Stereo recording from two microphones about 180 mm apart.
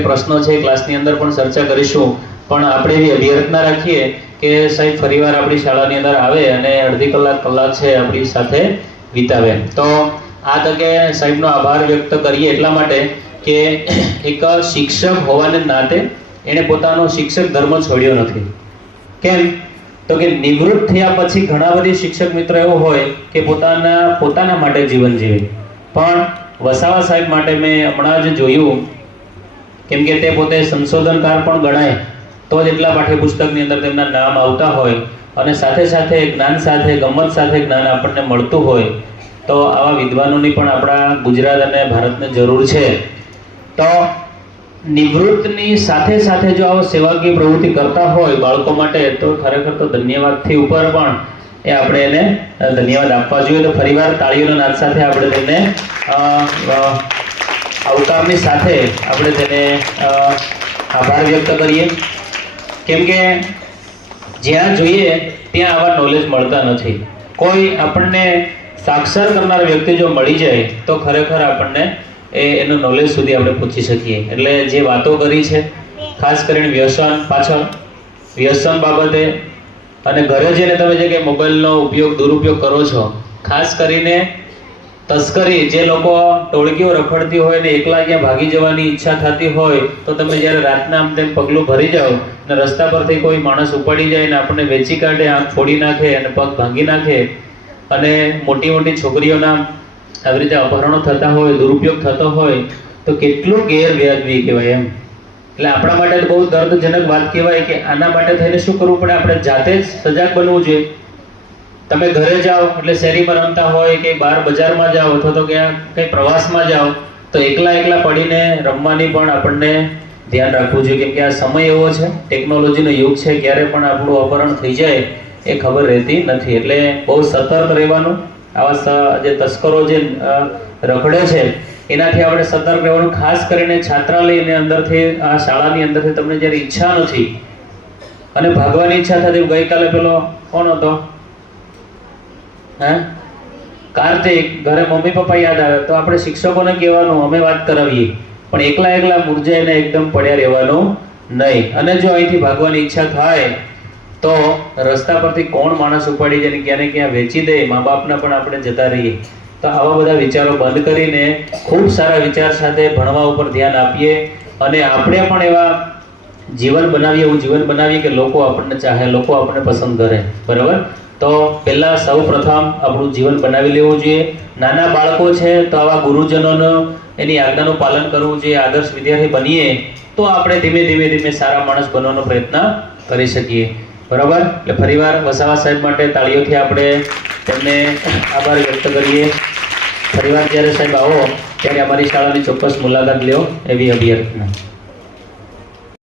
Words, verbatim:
પ્રશ્નો છે ક્લાસની અંદર પણ ચર્ચા કરીશું, પણ આપણે એવી અભ્યર્થના રાખીએ કે સાહેબ ફરીવાર આપણી શાળાની અંદર આવે અને અડધી કલાક કલાક છે આપણી સાથે વિતાવે. તો આ તકે સાહેબનો આભાર વ્યક્ત કરીએ એટલા માટે કે એક શિક્ષક હોવાને નાતે એણે પોતાનો શિક્ષક ધર્મ છોડ્યો નથી. કેમ તો કે નિવૃત્ત થયા પછી ઘણા બધી શિક્ષક મિત્ર એવો હોય કે પોતાના પોતાના માટે જીવન જીવે, પણ વસાવા સાહેબ માટે મેં હમણાં જ જોયું, કેમ કે તે પોતે સંશોધનકાર પણ ગણાય તો જ એટલા પાઠ્યપુસ્તકની અંદર તેમના નામ આવતા હોય અને સાથે સાથે જ્ઞાન સાથે ગમત સાથે જ્ઞાન આપણને મળતું હોય, તો આવા વિદ્વાનોની પણ આપણા ગુજરાત અને ભારતને જરૂર છે. તો નિવૃત્તની સાથે સાથે જો આવો સેવાકીય પ્રવૃત્તિ કરતા હોય બાળકો માટે, તો ખરેખર તો ધન્યવાદથી ઉપર પણ એ આપણે એને ધન્યવાદ આપવા જોઈએ. તો ફરીવાર તાળીઓના નાદ સાથે આપણે તેને આવકારની સાથે આપણે તેને આભાર વ્યક્ત કરીએ, કેમ કે જ્યાં જોઈએ ત્યાં આવા નોલેજ મળતા નથી. કોઈ આપણને સાક્ષર કરનાર વ્યક્તિ જો મળી જાય તો ખરેખર આપણને એ એનું નોલેજ સુધી આપણે પહોંચી શકીએ. એટલે જે વાતો કરી છે ખાસ કરીને વ્યસન પાછળ, વ્યસન બાબતે અને ઘરે જઈને તમે જે કંઈ મોબાઈલનો ઉપયોગ દુરુપયોગ કરો છો, ખાસ કરીને તસ્કરી, જે લોકો ટોળકીઓ રખડતી હોય ને એકલા ક્યાં ભાગી જવાની ઈચ્છા થતી હોય, તો તમે જ્યારે રાતના આમ તેમ પગલું ભરી જાઓ અને રસ્તા પરથી કોઈ માણસ ઉપાડી જાય ને આપણને વેચી કાઢે, આંખ ફોડી નાખે અને પગ ભાંગી નાખે, અને મોટી મોટી છોકરીઓના આવી રીતે અપહરણો થતા હોય, દુરુપયોગ થતો હોય, તો કેટલું ગેરવ્યાજબી કહેવાય એમ. એટલે આપણા માટે બહુ દર્દજનક વાત કહેવાય કે આના માટે થઈને શું કરવું પડે, આપણે જાતે જ સજાગ બનવું જોઈએ. તમે ઘરે જાઓ એટલે શેરીમાં રમતા હોય કે બહાર બજારમાં જાઓ અથવા તો ક્યાં કંઈ પ્રવાસમાં જાઓ, તો એકલા એકલા પડીને રમવાની પણ આપણને ધ્યાન રાખવું જોઈએ, કેમ કે આ સમય એવો છે, ટેકનોલોજીનો યુગ છે, ક્યારે પણ આપણું અપહરણ થઈ જાય એ ખબર રહેતી નથી. એટલે બહુ સતર્ક રહેવાનું. આવા જે તસ્કરો જે રખડે છે એનાથી આપણે સતર્ક રહેવાનું. ખાસ કરીને છાત્રાલયની અંદરથી, આ શાળાની અંદરથી તમને જ્યારે ઈચ્છા નથી અને ભાગવાની ઈચ્છા થતી, ગઈકાલે પેલો કોણ હતો હા કાર્તિક, ઘરે મમ્મી પપ્પા યાદ આવે તો આપણે શિક્ષકોને કહેવાનું અમે વાત કરાવીએ, પણ એકલા એકલા મુરઝાઈને એકદમ પડ્યા રહેવાનું નહીં. અને જો અહીંથી ભાગવાની ઈચ્છા થાય તો રસ્તા પરથી કોણ માણસ ઉપાડી જાય, ક્યાં ને ક્યાં વેચી દે, મા બાપના પણ આપણે જતા રહીએ. તો આવા બધા વિચારો બંધ કરીને ખૂબ સારા વિચાર સાથે ભણવા ઉપર ધ્યાન આપીએ અને આપણે પણ એવા જીવન બનાવીએ, એવું જીવન બનાવીએ કે લોકો આપણને ચાહે, લોકો આપણને પસંદ કરે. બરાબર? તો પહેલાં સૌ પ્રથમ આપણું જીવન બનાવી લેવું જોઈએ. નાના બાળકો છે તો આવા ગુરુજનોનો એની આજ્ઞાનું પાલન કરવું જોઈએ. આદર્શ વિદ્યાર્થી બનીએ તો આપણે ધીમે ધીમે ધીમે સારા માણસ બનવાનો પ્રયત્ન કરી શકીએ. બરાબર? એટલે ફરીવાર વસાવા સાહેબ માટે તાળીઓથી આપણે તેમને આભાર વ્યક્ત કરીએ. ફરીવાર જ્યારે સાહેબ આવો ત્યારે અમારી શાળાની ચોક્કસ મુલાકાત લ્યો એવી અભ્યર્થના.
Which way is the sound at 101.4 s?
50° right (ahead or behind).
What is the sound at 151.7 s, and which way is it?
A man's voice, 40° right (ahead or behind).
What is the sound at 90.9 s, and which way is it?
A man's voice, 45° right (ahead or behind).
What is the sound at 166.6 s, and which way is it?
A man's voice, 45° right (ahead or behind).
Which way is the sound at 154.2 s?
40° right (ahead or behind).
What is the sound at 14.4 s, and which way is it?
A man's voice, 45° right (ahead or behind).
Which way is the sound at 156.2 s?
50° right (ahead or behind).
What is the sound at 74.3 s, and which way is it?
A man's voice, 50° right (ahead or behind).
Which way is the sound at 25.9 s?
45° right (ahead or behind).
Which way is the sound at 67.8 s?
50° right (ahead or behind).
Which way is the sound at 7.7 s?
45° right (ahead or behind).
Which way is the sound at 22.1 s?
45° right (ahead or behind).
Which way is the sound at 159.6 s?
45° right (ahead or behind).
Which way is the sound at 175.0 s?
45° right (ahead or behind).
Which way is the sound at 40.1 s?
40° right (ahead or behind).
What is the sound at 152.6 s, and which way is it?
A man's voice, 45° right (ahead or behind).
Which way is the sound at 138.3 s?
45° right (ahead or behind).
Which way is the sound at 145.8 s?
45° right (ahead or behind).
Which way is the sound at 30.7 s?
45° right (ahead or behind).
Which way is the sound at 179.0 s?
45° right (ahead or behind).